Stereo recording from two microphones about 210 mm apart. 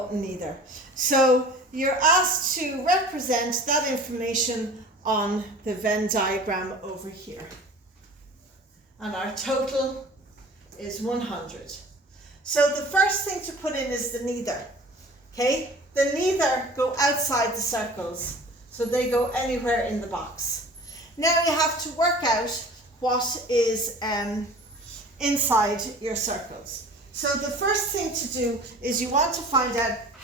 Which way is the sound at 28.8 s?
40° right (ahead or behind).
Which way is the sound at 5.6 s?
45° right (ahead or behind).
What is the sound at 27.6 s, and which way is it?
A woman's voice, 65° right (ahead or behind).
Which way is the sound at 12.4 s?
5° left (ahead or behind).